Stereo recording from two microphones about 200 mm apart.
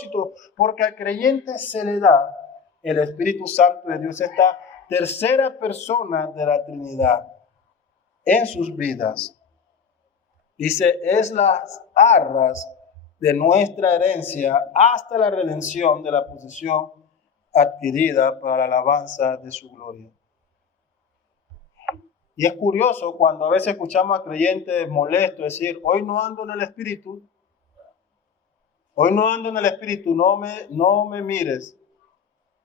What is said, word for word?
porque al creyente se le da el Espíritu Santo de Dios, esta tercera persona de la Trinidad en sus vidas. Dice, es las arras de nuestra herencia hasta la redención de la posesión adquirida para la alabanza de su gloria. Y es curioso cuando a veces escuchamos a creyentes molestos decir, hoy no ando en el Espíritu, hoy no ando en el Espíritu, no me, no me mires.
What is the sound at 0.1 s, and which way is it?
Speech, 40° left (ahead or behind).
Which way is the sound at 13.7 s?
10° left (ahead or behind).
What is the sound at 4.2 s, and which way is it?
A man's voice, 15° left (ahead or behind).